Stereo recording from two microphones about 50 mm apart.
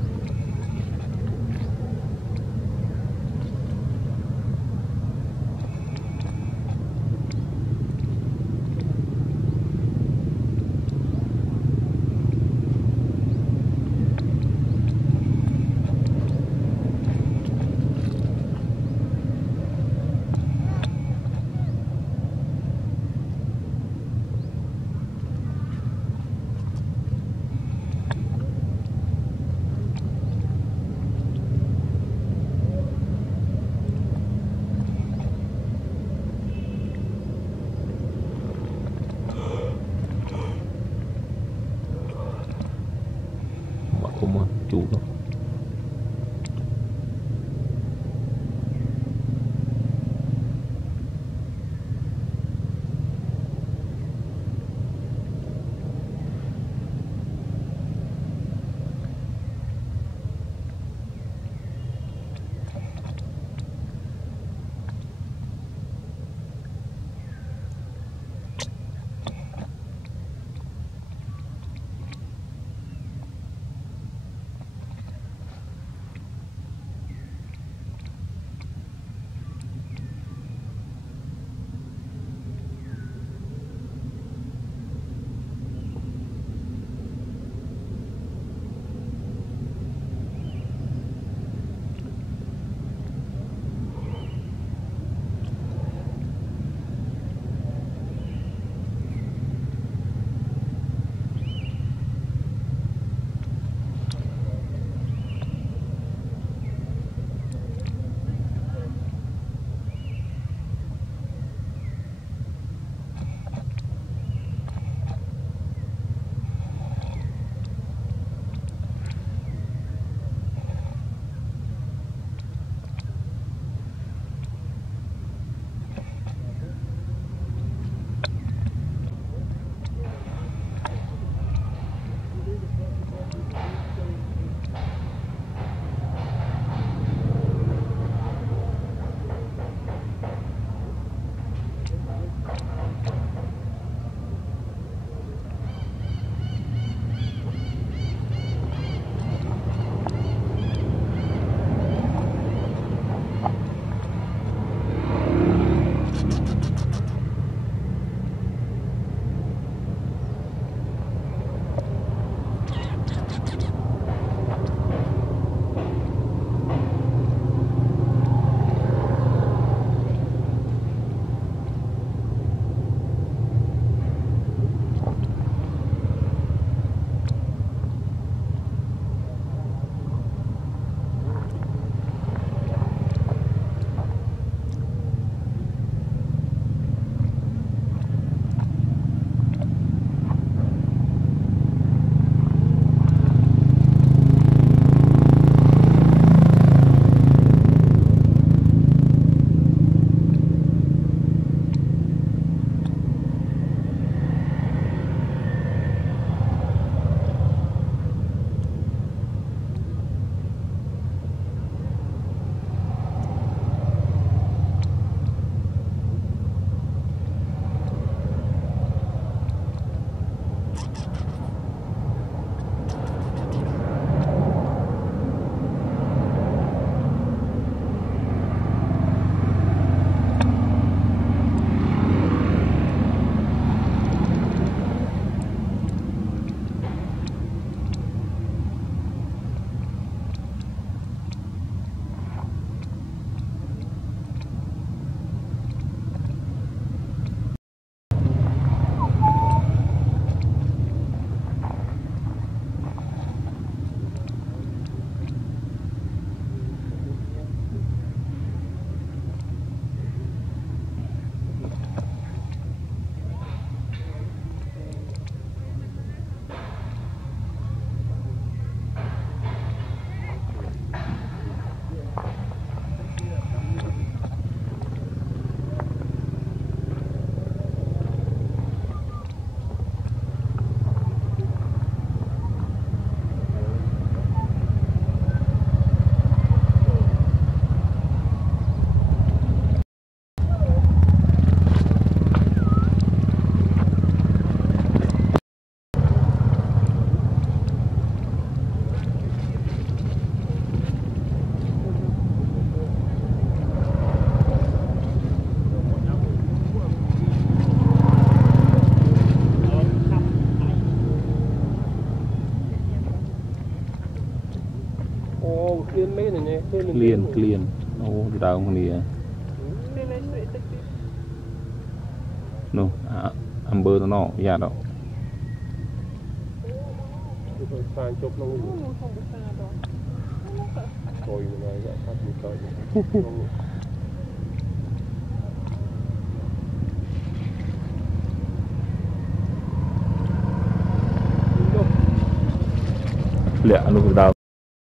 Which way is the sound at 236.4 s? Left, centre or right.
Centre.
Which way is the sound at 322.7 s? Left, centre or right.
Centre.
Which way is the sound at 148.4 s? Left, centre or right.
Centre.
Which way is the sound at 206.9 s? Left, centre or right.
Centre.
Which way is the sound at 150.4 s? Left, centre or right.
Centre.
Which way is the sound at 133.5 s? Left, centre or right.
Centre.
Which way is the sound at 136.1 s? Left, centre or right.
Centre.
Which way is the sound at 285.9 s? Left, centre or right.
Centre.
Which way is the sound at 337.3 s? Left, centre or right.
Centre.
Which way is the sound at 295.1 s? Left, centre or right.
Centre.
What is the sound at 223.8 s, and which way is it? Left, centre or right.
Vehicle, right.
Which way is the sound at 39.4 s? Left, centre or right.
Centre.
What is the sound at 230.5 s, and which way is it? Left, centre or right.
Vehicle, centre.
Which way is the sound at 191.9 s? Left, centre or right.
Centre.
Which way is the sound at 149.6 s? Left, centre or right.
Centre.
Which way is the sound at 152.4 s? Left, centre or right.
Centre.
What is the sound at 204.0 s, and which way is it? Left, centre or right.
Vehicle, centre.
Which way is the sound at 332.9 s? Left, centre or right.
Centre.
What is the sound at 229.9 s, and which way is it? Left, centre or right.
Vehicle, centre.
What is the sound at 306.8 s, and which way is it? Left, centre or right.
Vehicle, centre.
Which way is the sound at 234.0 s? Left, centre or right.
Right.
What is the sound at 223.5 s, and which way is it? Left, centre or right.
Vehicle, centre.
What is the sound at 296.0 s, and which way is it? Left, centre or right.
Vehicle, centre.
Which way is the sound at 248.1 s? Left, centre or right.
Centre.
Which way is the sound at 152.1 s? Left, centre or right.
Right.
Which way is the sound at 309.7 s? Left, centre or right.
Centre.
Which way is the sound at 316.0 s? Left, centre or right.
Centre.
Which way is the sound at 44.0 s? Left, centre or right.
Centre.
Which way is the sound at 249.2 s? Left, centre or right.
Right.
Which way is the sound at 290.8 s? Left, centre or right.
Centre.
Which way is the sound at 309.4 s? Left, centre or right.
Centre.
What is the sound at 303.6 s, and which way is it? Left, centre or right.
Boat, centre.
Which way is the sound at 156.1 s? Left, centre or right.
Centre.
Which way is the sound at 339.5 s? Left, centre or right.
Centre.